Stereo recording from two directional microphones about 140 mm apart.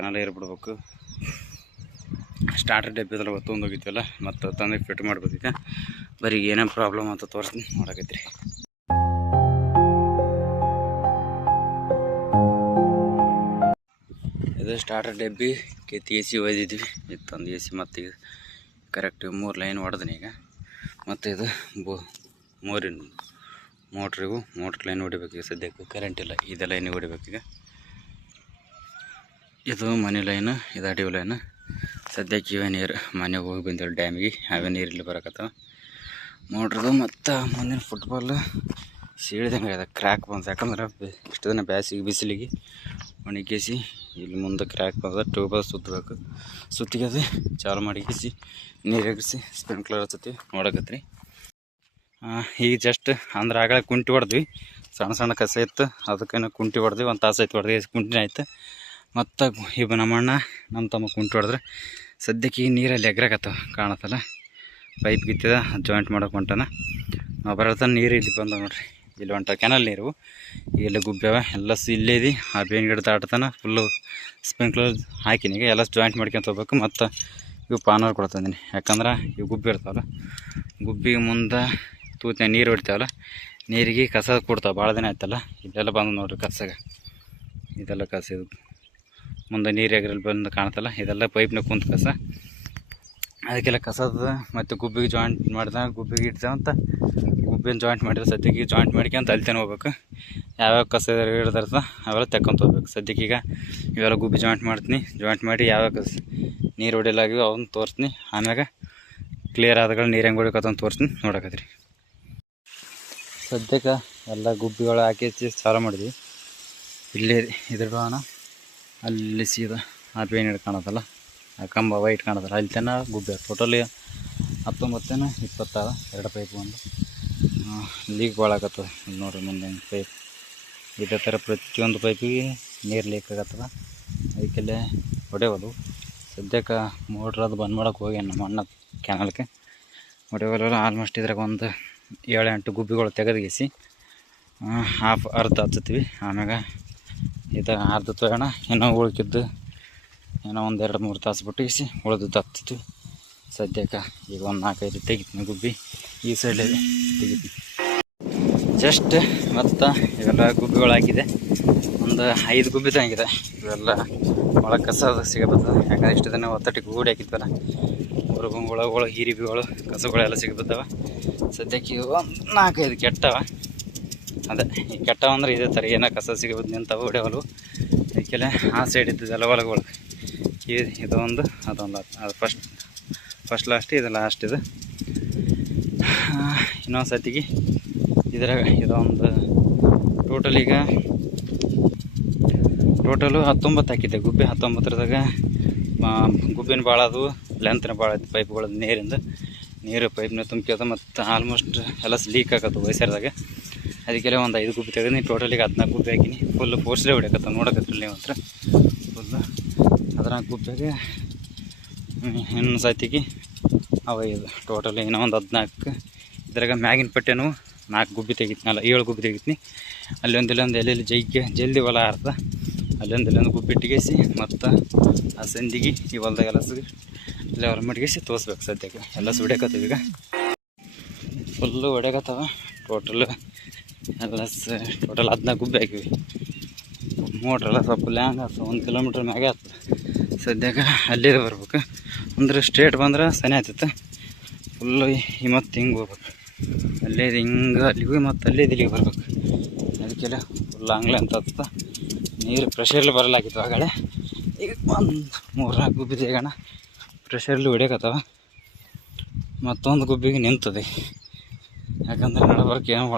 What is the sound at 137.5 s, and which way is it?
Speech, 5° right (ahead or behind).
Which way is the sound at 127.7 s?
Centre (ahead or behind).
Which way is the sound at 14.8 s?
20° left (ahead or behind).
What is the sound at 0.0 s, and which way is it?
Speech, 20° left (ahead or behind).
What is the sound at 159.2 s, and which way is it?
Speech, 30° left (ahead or behind).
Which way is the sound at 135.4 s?
25° left (ahead or behind).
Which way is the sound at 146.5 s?
20° left (ahead or behind).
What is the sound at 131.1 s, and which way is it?
Speech, 15° right (ahead or behind).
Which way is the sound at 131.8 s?
Centre (ahead or behind).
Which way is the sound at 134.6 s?
15° left (ahead or behind).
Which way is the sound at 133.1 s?
Centre (ahead or behind).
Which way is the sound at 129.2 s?
15° right (ahead or behind).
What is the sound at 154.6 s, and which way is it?
Speech, 15° left (ahead or behind).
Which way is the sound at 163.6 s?
Centre (ahead or behind).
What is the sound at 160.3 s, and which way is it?
Speech, 5° left (ahead or behind).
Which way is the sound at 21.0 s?
5° left (ahead or behind).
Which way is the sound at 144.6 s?
10° left (ahead or behind).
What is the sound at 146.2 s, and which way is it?
Speech, 5° left (ahead or behind).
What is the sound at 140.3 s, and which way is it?
Speech, 20° left (ahead or behind).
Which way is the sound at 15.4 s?
30° left (ahead or behind).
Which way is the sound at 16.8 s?
5° left (ahead or behind).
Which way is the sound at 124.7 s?
45° left (ahead or behind).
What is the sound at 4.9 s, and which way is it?
Speech, 10° left (ahead or behind).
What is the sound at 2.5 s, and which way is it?
Speech, 10° left (ahead or behind).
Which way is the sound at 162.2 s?
20° left (ahead or behind).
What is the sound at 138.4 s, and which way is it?
Speech, 35° left (ahead or behind).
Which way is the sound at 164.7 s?
10° left (ahead or behind).